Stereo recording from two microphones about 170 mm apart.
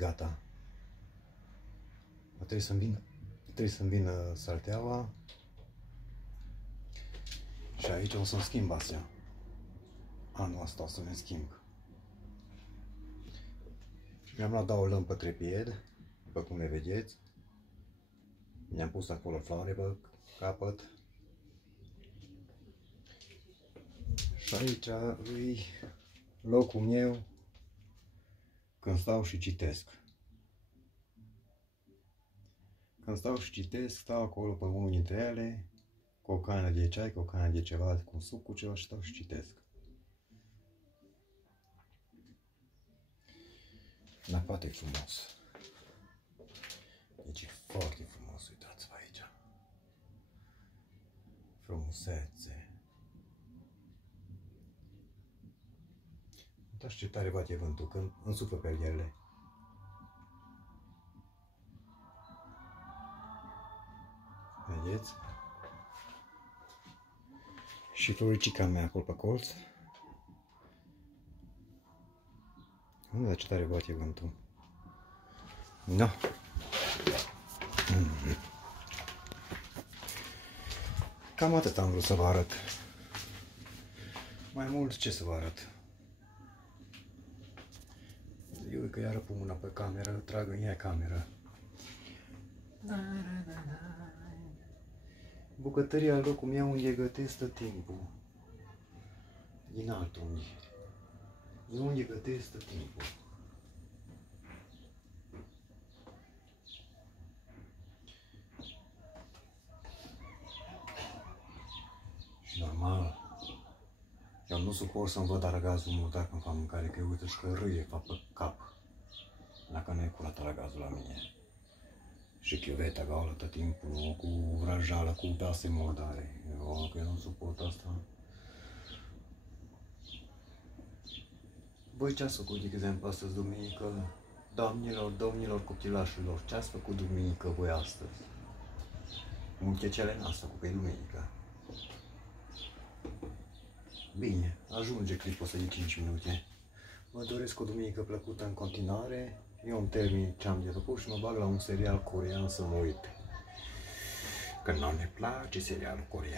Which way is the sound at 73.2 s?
40° left (ahead or behind).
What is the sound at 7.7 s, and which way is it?
Speech, 25° left (ahead or behind).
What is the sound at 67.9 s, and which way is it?
Speech, 40° left (ahead or behind).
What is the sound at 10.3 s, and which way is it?
Speech, 25° left (ahead or behind).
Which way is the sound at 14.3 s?
25° left (ahead or behind).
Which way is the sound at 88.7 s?
Centre (ahead or behind).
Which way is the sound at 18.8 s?
30° left (ahead or behind).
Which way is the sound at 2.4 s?
20° left (ahead or behind).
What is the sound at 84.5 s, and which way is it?
Speech, centre (ahead or behind).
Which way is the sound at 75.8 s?
5° left (ahead or behind).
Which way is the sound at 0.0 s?
20° left (ahead or behind).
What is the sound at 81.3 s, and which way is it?
Speech, 20° left (ahead or behind).